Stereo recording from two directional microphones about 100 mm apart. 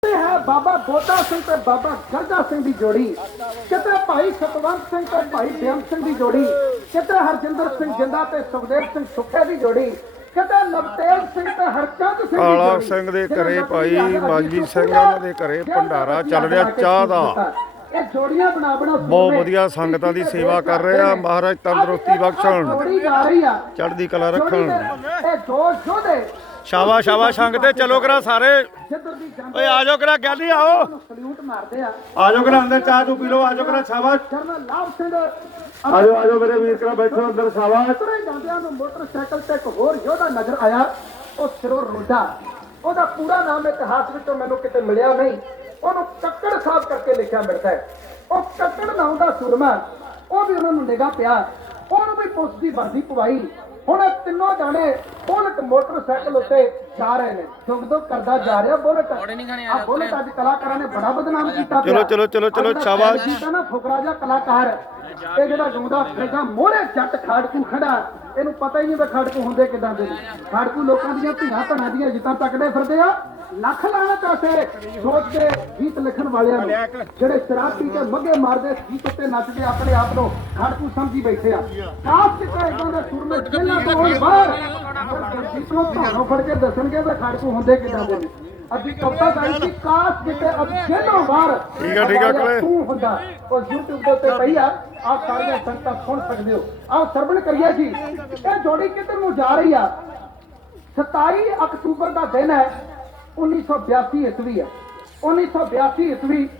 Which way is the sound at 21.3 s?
Centre (ahead or behind).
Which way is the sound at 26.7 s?
5° left (ahead or behind).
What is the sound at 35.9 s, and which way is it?
A man's voice, 20° left (ahead or behind).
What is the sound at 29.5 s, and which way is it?
Speech, centre (ahead or behind).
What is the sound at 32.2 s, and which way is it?
A man's voice, 10° left (ahead or behind).